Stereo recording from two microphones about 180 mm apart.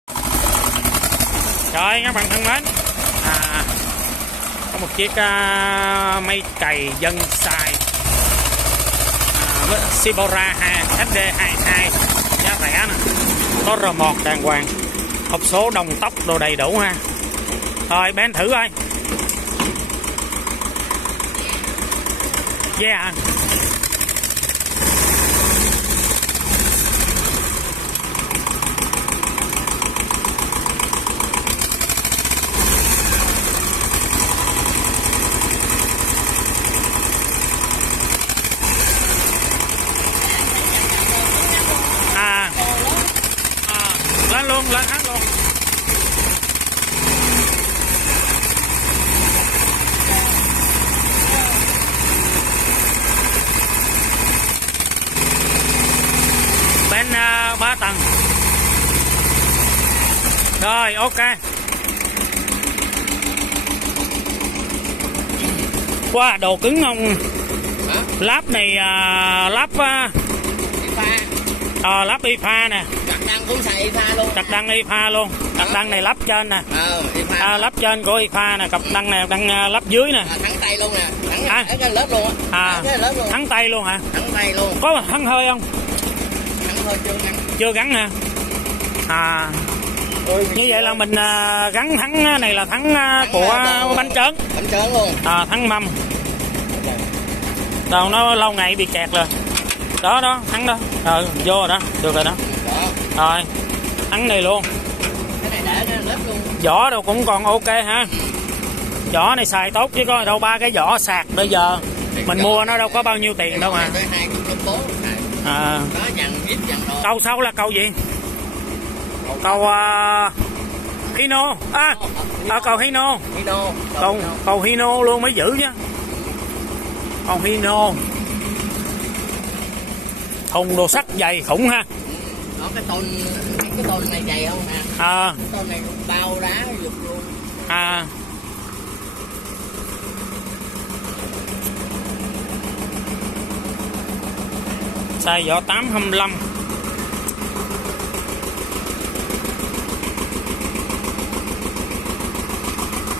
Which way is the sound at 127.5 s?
20° left (ahead or behind).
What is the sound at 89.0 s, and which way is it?
Speech, 10° left (ahead or behind).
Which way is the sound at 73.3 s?
75° left (ahead or behind).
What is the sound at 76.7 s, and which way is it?
Speech, 65° left (ahead or behind).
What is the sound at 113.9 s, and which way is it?
Speech, 65° left (ahead or behind).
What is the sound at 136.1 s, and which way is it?
Speech, 75° left (ahead or behind).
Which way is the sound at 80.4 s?
60° left (ahead or behind).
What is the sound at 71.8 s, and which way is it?
Speech, 5° left (ahead or behind).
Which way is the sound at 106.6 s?
5° left (ahead or behind).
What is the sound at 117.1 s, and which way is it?
Speech, 10° left (ahead or behind).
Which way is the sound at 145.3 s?
5° right (ahead or behind).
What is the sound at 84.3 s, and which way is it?
Speech, 60° left (ahead or behind).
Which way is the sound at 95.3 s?
5° right (ahead or behind).